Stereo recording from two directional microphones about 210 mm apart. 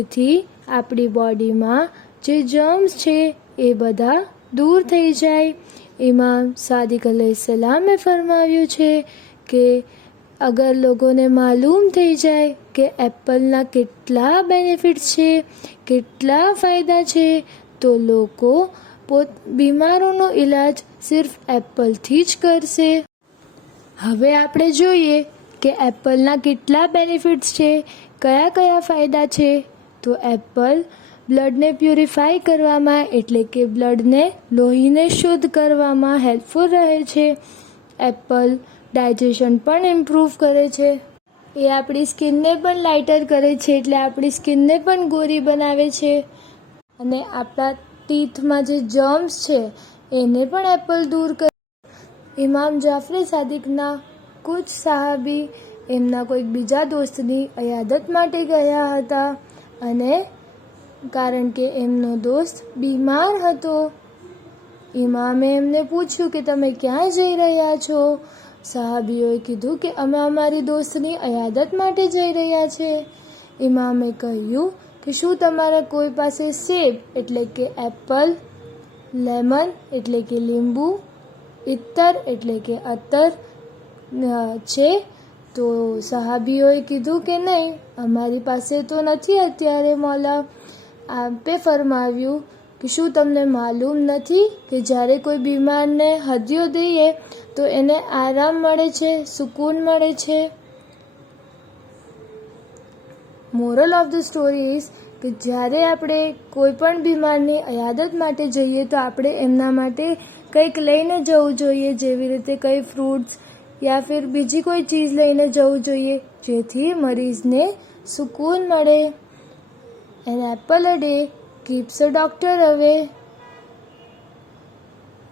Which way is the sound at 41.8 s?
30° left (ahead or behind).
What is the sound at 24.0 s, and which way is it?
A woman's voice, 50° left (ahead or behind).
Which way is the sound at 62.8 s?
15° left (ahead or behind).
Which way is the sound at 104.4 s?
15° left (ahead or behind).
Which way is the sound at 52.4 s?
15° left (ahead or behind).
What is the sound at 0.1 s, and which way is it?
A woman's voice, 45° left (ahead or behind).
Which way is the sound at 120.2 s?
15° left (ahead or behind).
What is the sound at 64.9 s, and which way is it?
A woman's voice, 15° left (ahead or behind).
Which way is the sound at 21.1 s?
40° left (ahead or behind).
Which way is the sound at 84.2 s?
20° left (ahead or behind).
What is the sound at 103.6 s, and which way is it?
Speech, 15° left (ahead or behind).